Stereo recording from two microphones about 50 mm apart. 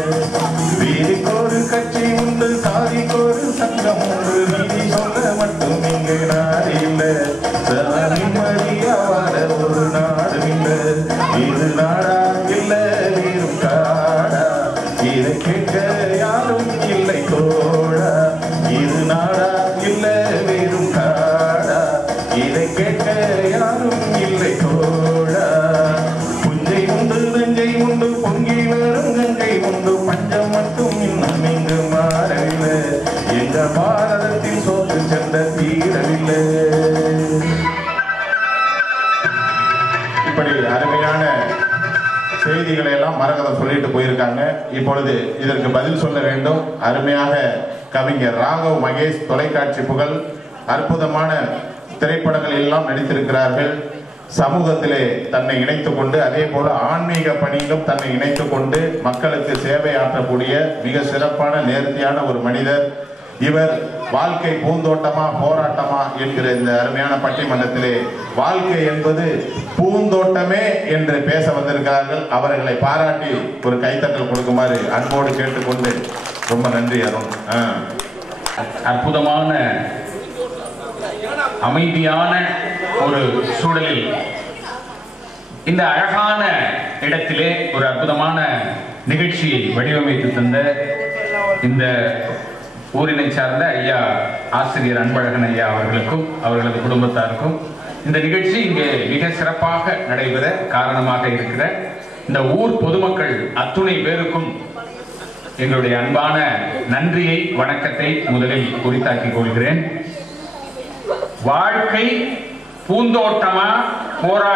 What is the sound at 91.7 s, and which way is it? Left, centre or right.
A man's voice, centre.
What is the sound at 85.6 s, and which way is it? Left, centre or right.
A man's voice, centre.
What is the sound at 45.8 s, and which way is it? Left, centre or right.
A man's voice, centre.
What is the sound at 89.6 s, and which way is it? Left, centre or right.
A man's voice, centre.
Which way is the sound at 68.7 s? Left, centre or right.
Centre.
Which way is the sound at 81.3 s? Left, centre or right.
Centre.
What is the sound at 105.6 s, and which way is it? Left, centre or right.
A man's voice, centre.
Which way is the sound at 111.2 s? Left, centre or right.
Centre.